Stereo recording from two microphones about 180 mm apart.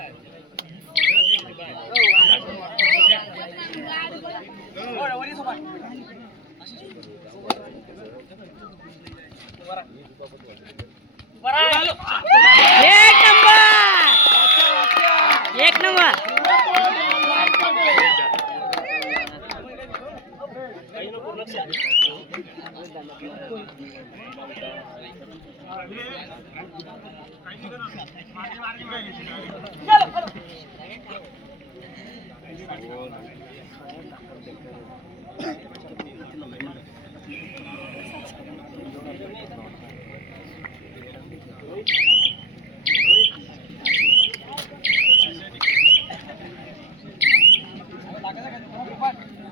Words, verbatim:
एक नंबर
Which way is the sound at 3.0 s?
50° left (ahead or behind).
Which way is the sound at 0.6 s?
60° left (ahead or behind).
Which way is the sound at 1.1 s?
45° left (ahead or behind).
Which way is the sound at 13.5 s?
10° left (ahead or behind).